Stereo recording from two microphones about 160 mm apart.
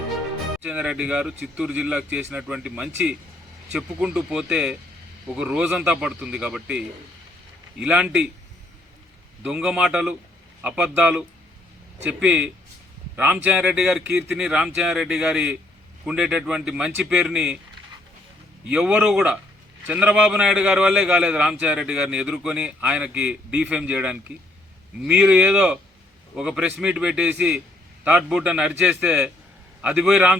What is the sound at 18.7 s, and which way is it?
A man's voice, 5° right (ahead or behind).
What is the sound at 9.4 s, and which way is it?
Speech, 5° right (ahead or behind).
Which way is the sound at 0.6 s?
5° right (ahead or behind).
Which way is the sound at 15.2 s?
5° right (ahead or behind).